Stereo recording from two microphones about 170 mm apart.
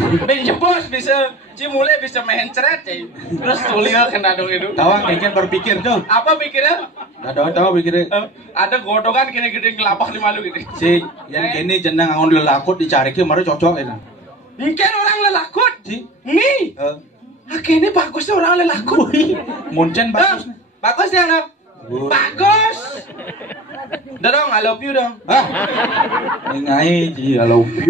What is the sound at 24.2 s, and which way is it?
A man's voice, 45° left (ahead or behind).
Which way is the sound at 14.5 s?
45° left (ahead or behind).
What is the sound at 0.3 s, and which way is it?
A man's voice, 45° left (ahead or behind).